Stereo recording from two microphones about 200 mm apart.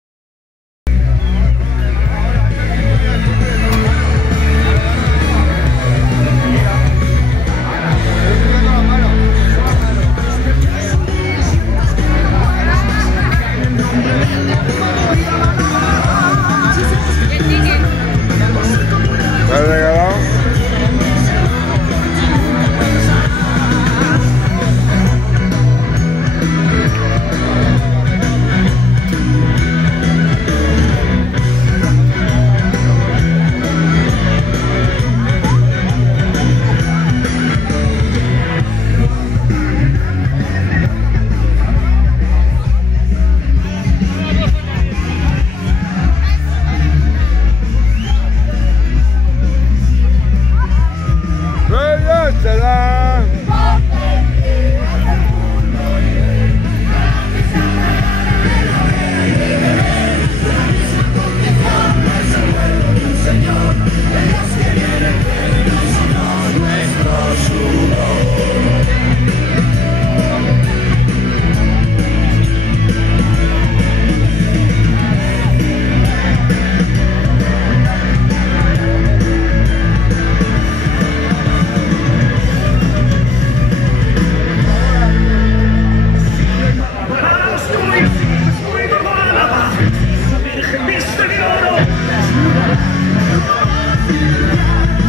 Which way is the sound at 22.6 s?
25° right (ahead or behind).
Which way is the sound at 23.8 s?
25° right (ahead or behind).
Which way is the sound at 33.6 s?
30° right (ahead or behind).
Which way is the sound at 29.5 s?
30° right (ahead or behind).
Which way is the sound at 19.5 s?
10° left (ahead or behind).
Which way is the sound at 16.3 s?
25° right (ahead or behind).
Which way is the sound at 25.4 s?
15° right (ahead or behind).